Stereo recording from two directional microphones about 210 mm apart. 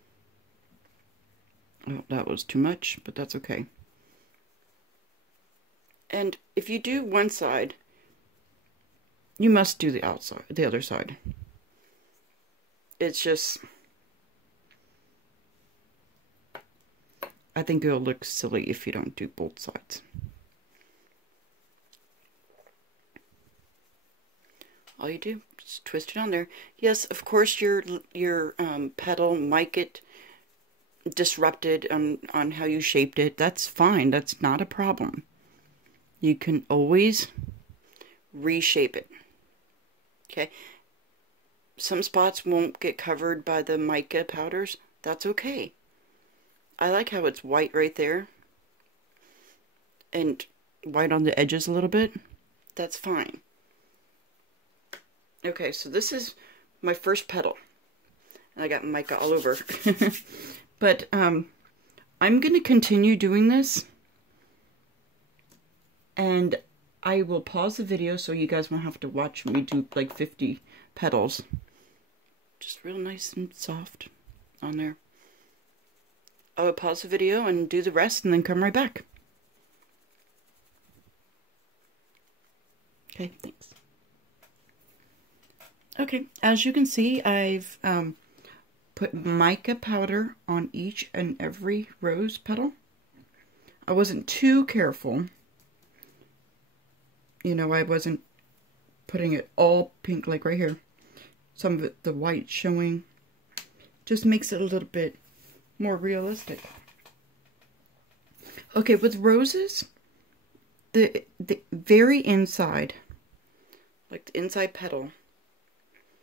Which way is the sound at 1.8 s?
40° right (ahead or behind).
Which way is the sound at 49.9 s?
40° right (ahead or behind).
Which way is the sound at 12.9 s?
45° right (ahead or behind).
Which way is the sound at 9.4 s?
45° right (ahead or behind).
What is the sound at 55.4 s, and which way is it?
Speech, 45° right (ahead or behind).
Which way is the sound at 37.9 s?
40° right (ahead or behind).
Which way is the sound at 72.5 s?
40° right (ahead or behind).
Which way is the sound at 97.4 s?
45° right (ahead or behind).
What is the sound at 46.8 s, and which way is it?
Speech, 40° right (ahead or behind).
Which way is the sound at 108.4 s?
45° right (ahead or behind).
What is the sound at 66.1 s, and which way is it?
Speech, 50° right (ahead or behind).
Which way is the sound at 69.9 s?
50° right (ahead or behind).